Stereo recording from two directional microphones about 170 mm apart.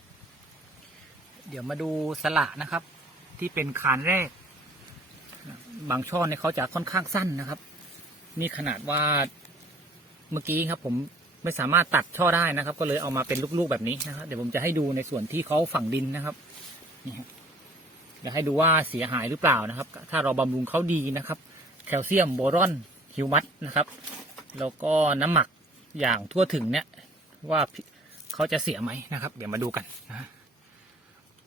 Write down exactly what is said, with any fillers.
เดี๋ยวมาดูสละนะครับที่เป็นคานแรกบางช่อเนี่ยเขาจะค่อนข้างสั้นนะครับนี่ขนาดว่าเมื่อกี้ครับผมไม่สามารถตัดช่อได้นะครับก็เลยเอามาเป็นลูกๆแบบนี้นะครับเดี๋ยวผมจะให้ดูในส่วนที่เขาฝังดินนะครับนี่ครับเดี๋ยวให้ดูว่าเสียหายหรือเปล่านะครับถ้าเราบำรุงเขาดีนะครับแคลเซียมโบรอนฮิวมัสนะครับแล้วก็น้ำหมักอย่างทั่วถึงเนี่ยว่าเขาจะเสียไหมนะครับเดี๋ยวมาดูกันนะ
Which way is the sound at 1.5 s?
Centre (ahead or behind).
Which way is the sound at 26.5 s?
Centre (ahead or behind).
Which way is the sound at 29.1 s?
15° right (ahead or behind).